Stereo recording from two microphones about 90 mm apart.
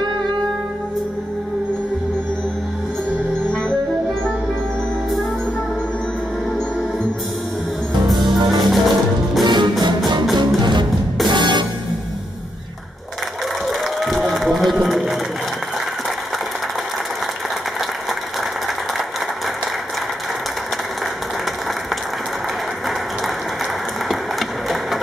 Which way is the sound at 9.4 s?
55° right (ahead or behind).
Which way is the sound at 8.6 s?
Centre (ahead or behind).